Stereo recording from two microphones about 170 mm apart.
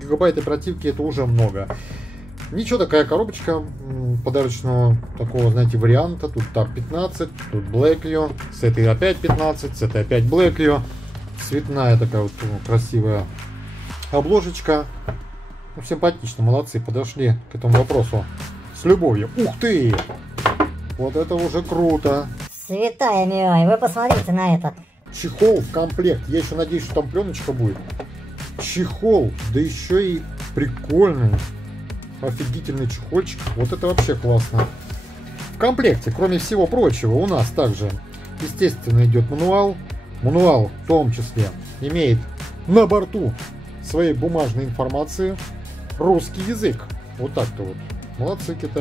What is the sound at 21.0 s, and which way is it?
Speech, 15° right (ahead or behind).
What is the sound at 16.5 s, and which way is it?
Speech, 10° right (ahead or behind).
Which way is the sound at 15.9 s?
10° right (ahead or behind).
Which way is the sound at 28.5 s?
15° right (ahead or behind).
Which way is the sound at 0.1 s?
Centre (ahead or behind).